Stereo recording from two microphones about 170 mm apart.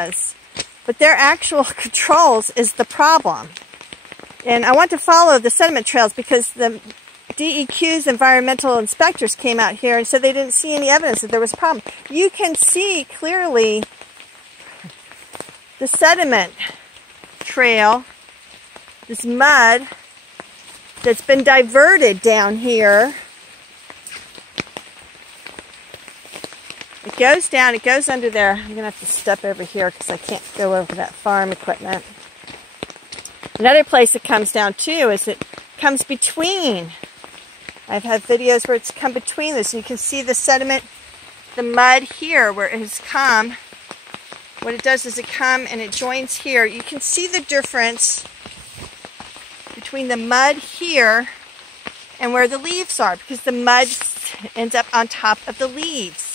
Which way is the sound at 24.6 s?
45° right (ahead or behind).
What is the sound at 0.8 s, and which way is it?
Speech, 10° right (ahead or behind).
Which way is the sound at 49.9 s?
5° right (ahead or behind).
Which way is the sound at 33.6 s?
10° right (ahead or behind).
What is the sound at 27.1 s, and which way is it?
Speech, 5° right (ahead or behind).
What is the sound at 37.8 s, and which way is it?
A woman's voice, 15° right (ahead or behind).